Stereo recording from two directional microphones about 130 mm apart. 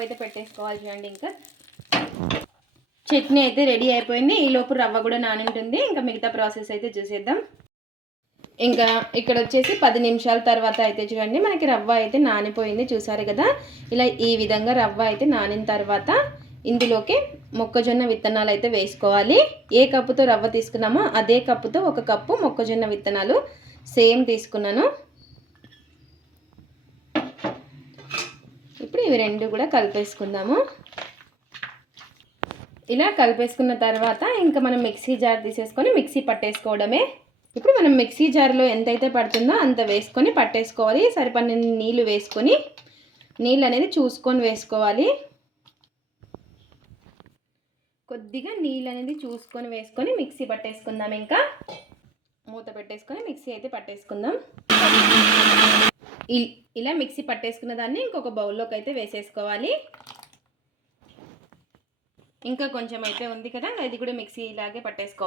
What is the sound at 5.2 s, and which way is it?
A woman's voice, 30° right (ahead or behind).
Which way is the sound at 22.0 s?
20° right (ahead or behind).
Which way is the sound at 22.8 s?
40° right (ahead or behind).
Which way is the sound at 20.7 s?
35° right (ahead or behind).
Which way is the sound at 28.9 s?
45° right (ahead or behind).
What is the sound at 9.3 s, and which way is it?
Speech, 30° right (ahead or behind).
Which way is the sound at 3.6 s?
40° right (ahead or behind).